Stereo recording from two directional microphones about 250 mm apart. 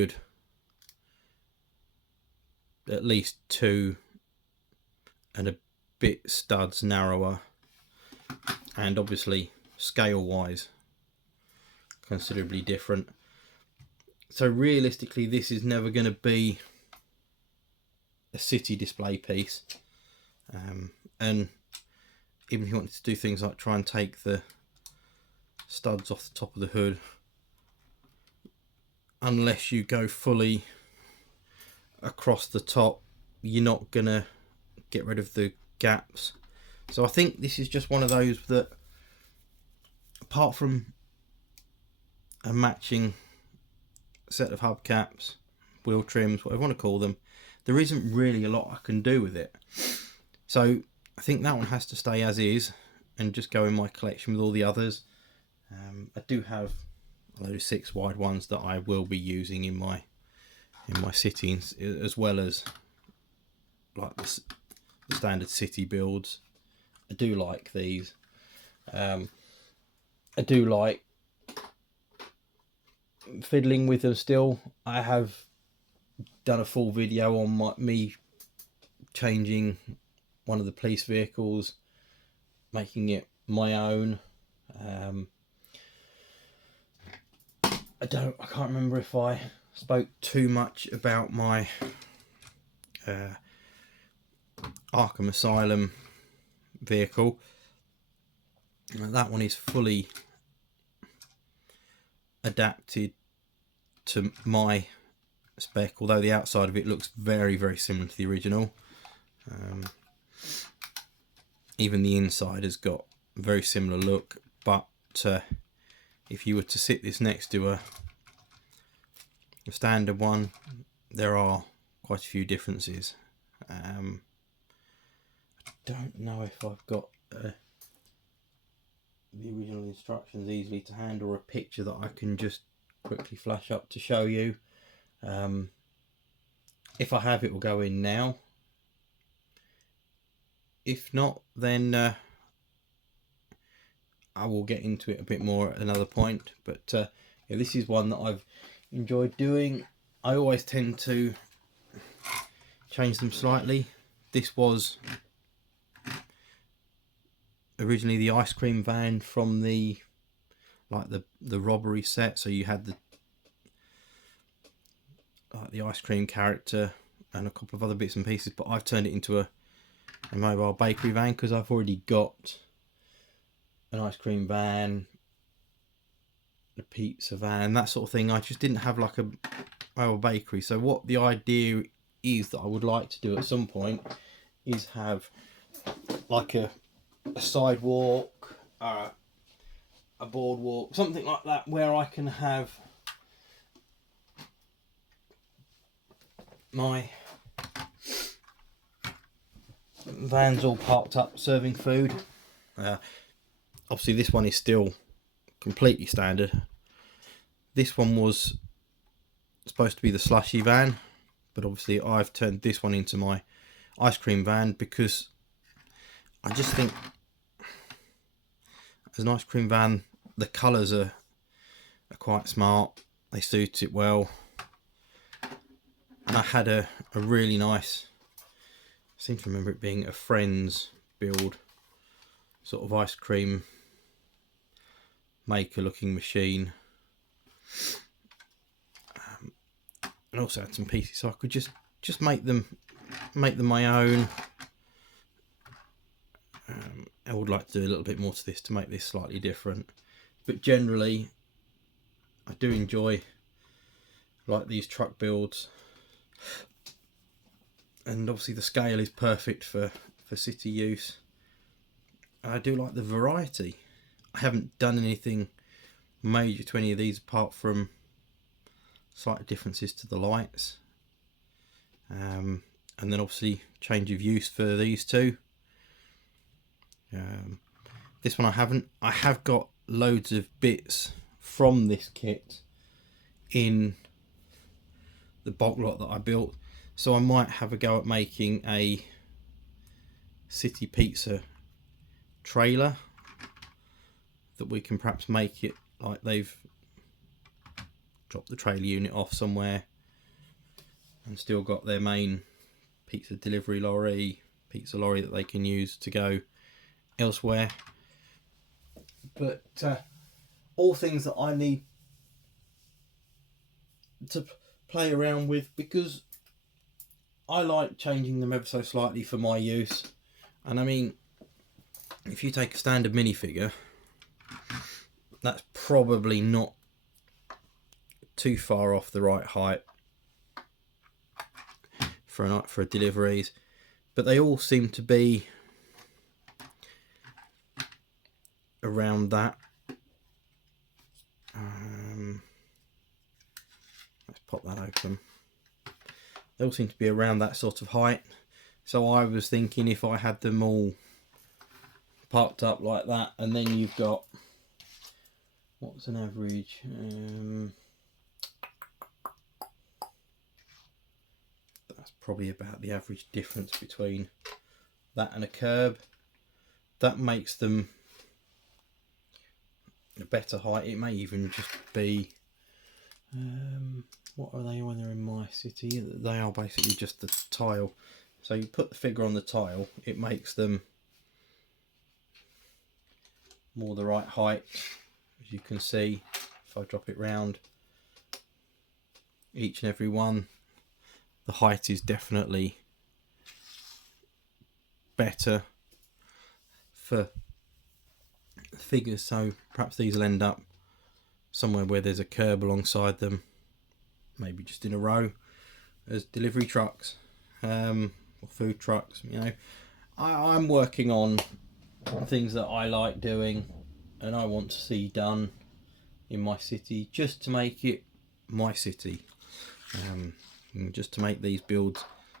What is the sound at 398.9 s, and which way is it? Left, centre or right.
Speech, right.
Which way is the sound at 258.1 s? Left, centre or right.
Right.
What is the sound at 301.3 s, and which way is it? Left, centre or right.
Speech, right.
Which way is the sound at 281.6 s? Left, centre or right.
Right.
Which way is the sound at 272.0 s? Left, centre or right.
Right.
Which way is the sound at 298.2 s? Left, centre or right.
Right.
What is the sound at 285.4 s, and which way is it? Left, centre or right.
Speech, right.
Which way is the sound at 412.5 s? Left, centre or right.
Centre.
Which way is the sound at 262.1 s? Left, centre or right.
Right.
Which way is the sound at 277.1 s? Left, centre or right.
Right.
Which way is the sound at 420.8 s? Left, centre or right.
Right.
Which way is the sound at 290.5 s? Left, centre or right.
Right.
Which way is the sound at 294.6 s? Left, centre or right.
Right.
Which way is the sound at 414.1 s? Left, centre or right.
Right.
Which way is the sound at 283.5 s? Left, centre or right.
Right.